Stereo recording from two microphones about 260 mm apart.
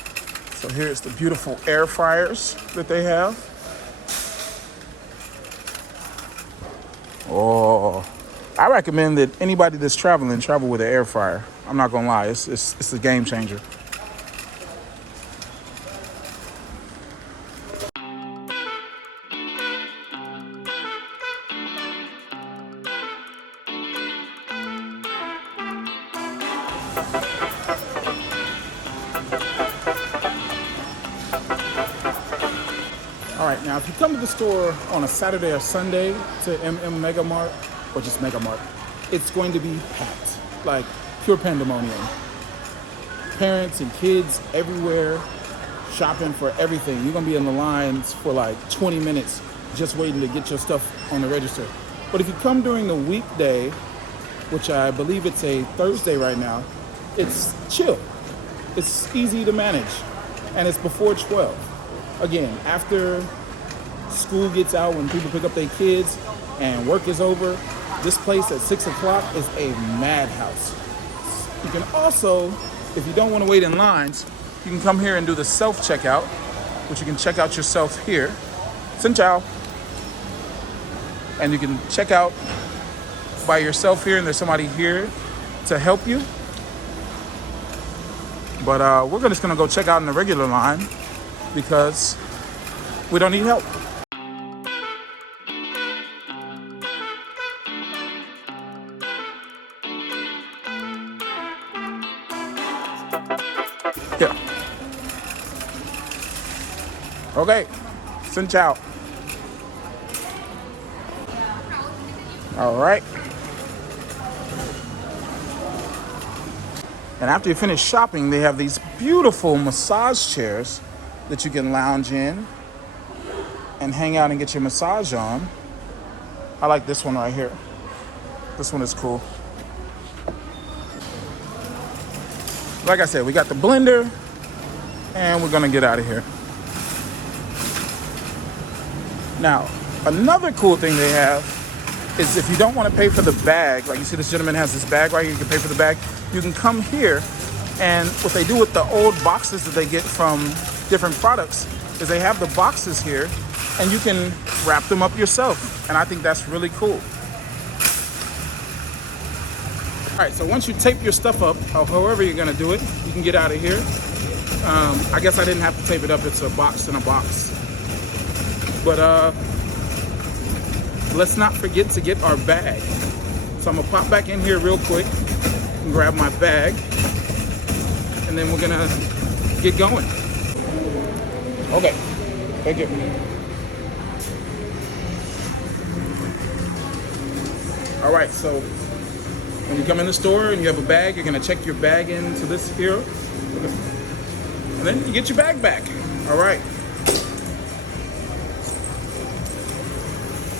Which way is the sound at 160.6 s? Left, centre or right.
Right.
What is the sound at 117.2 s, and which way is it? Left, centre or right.
A man's voice, centre.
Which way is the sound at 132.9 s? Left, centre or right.
Centre.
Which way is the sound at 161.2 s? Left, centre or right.
Left.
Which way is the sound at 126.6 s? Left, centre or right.
Centre.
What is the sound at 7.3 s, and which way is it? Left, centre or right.
Speech, centre.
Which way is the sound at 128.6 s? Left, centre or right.
Centre.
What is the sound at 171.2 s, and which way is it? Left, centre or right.
Speech, centre.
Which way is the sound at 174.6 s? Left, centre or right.
Left.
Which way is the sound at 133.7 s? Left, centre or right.
Centre.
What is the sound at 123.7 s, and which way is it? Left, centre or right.
A man's voice, centre.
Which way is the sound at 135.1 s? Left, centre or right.
Centre.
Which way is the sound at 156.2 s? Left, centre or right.
Centre.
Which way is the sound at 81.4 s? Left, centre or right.
Centre.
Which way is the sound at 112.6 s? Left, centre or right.
Centre.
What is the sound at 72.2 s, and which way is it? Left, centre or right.
A man's voice, right.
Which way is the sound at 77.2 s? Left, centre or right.
Centre.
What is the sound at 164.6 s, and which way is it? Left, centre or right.
Speech, left.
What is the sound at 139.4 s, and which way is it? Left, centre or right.
Speech, centre.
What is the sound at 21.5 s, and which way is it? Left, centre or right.
Music, centre.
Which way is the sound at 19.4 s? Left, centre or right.
Centre.